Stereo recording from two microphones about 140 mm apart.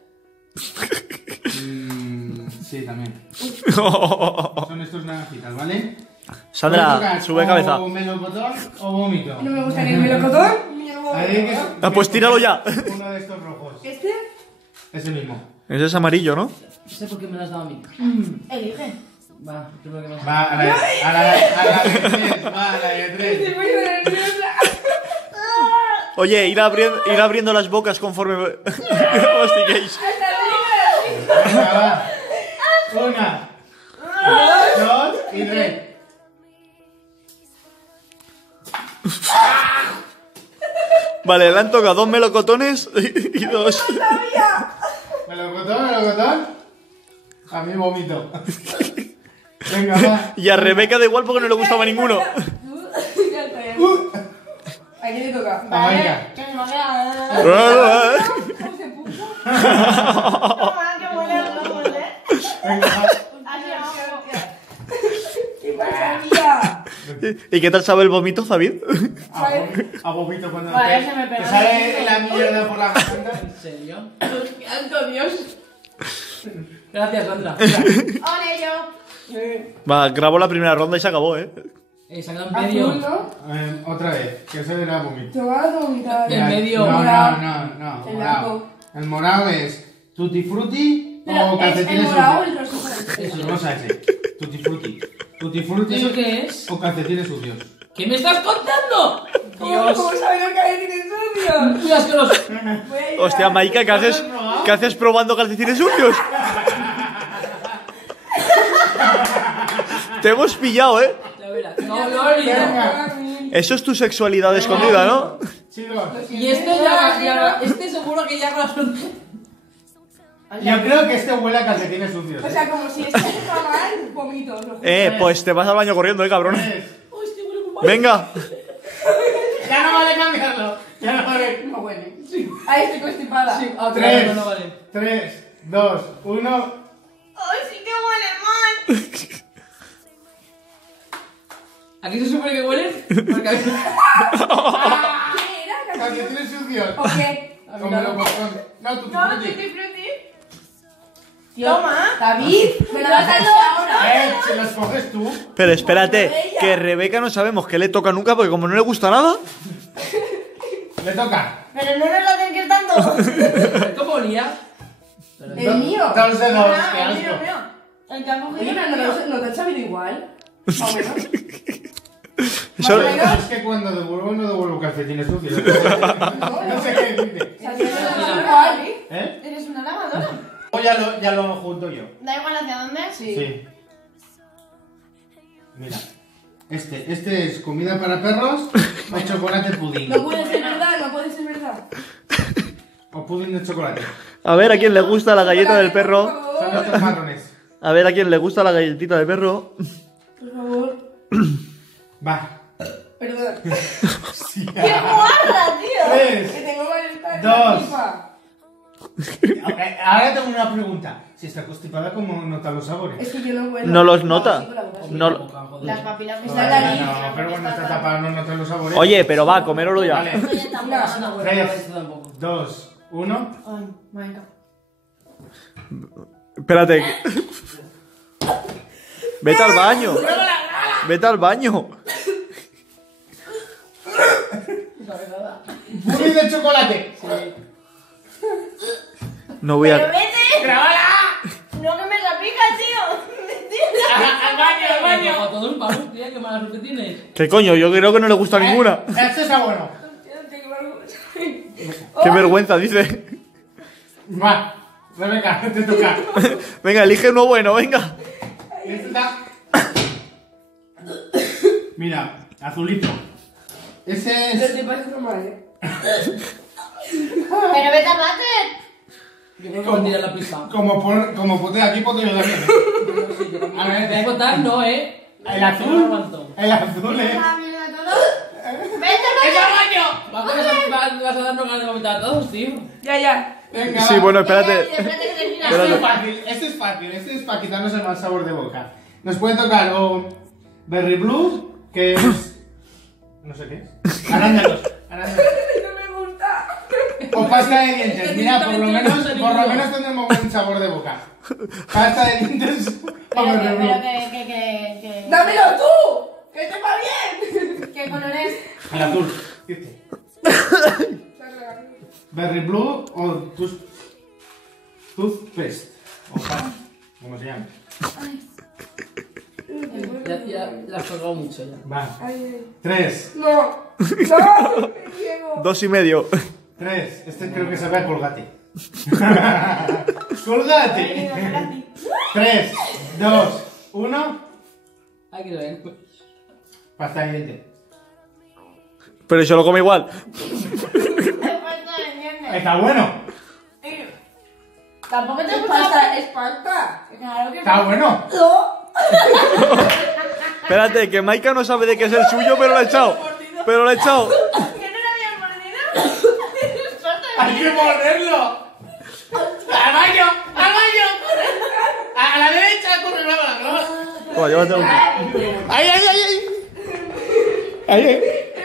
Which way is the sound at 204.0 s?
Centre (ahead or behind).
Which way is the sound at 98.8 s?
5° right (ahead or behind).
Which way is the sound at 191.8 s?
Centre (ahead or behind).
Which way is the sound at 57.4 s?
5° right (ahead or behind).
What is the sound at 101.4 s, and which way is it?
A man's voice, 5° right (ahead or behind).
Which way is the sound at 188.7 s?
Centre (ahead or behind).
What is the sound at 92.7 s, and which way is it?
Chuckle, 5° right (ahead or behind).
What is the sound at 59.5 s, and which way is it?
Chuckle, 5° right (ahead or behind).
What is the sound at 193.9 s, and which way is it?
A man's voice, centre (ahead or behind).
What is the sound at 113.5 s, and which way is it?
A man's voice, 5° right (ahead or behind).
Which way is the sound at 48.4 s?
5° right (ahead or behind).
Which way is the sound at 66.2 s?
5° right (ahead or behind).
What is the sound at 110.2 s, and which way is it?
A man's voice, 5° right (ahead or behind).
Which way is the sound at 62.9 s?
20° right (ahead or behind).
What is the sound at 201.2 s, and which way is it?
Music, centre (ahead or behind).